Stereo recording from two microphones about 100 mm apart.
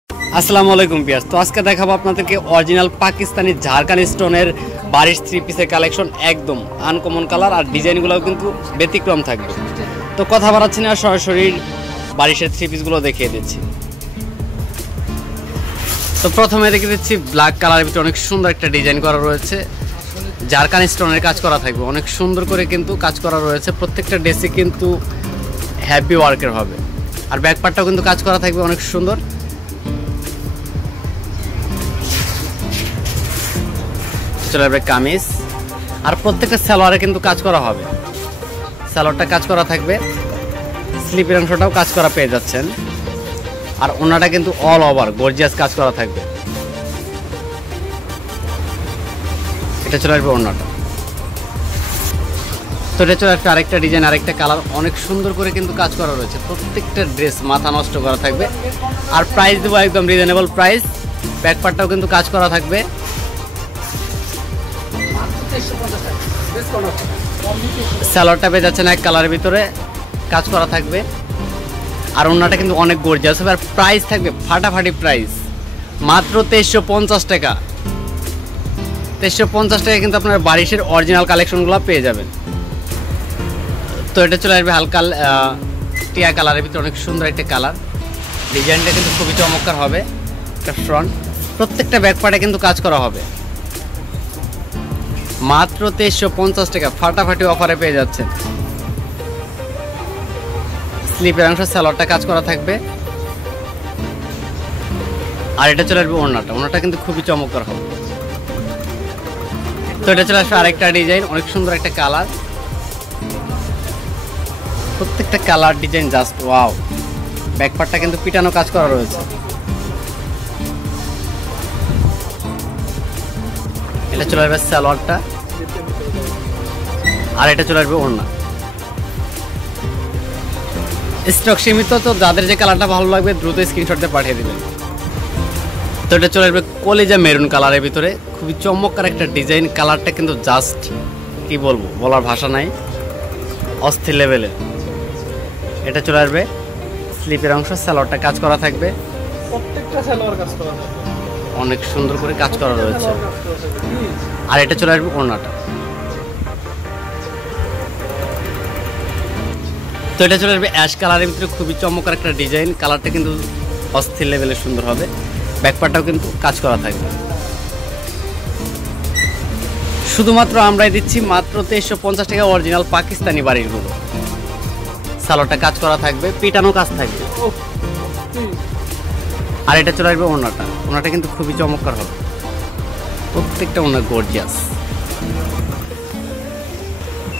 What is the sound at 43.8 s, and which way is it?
Speech, centre (ahead or behind).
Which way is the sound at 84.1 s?
5° left (ahead or behind).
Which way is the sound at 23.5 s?
Centre (ahead or behind).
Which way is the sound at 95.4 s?
5° right (ahead or behind).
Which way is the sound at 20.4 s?
5° left (ahead or behind).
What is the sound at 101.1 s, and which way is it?
Speech, centre (ahead or behind).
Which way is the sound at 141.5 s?
5° right (ahead or behind).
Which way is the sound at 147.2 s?
25° right (ahead or behind).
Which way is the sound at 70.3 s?
5° right (ahead or behind).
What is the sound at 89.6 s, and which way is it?
Speech, centre (ahead or behind).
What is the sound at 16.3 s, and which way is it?
Speech, 5° left (ahead or behind).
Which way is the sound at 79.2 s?
Centre (ahead or behind).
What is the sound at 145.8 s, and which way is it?
Speech, 5° right (ahead or behind).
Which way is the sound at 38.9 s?
5° right (ahead or behind).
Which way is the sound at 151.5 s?
10° left (ahead or behind).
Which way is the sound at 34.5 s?
5° left (ahead or behind).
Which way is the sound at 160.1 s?
5° left (ahead or behind).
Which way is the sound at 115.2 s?
5° right (ahead or behind).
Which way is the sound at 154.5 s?
10° right (ahead or behind).